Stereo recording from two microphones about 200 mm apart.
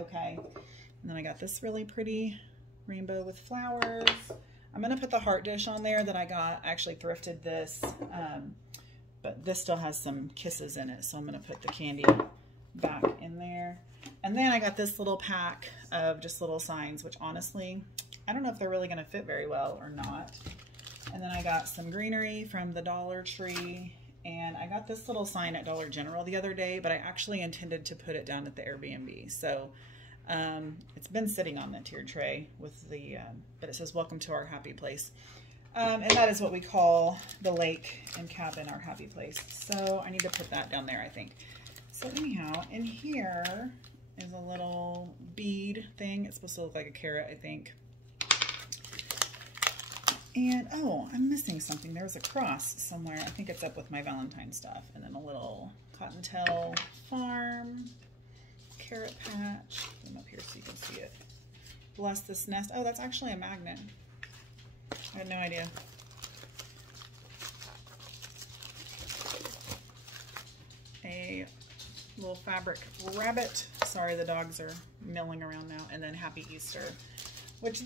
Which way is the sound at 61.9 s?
40° right (ahead or behind).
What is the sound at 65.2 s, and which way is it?
Speech, 40° right (ahead or behind).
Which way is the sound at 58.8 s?
40° right (ahead or behind).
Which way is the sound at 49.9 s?
20° right (ahead or behind).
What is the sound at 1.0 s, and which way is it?
Speech, 40° right (ahead or behind).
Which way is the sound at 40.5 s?
40° right (ahead or behind).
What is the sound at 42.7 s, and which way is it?
Speech, 35° right (ahead or behind).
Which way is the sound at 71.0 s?
40° right (ahead or behind).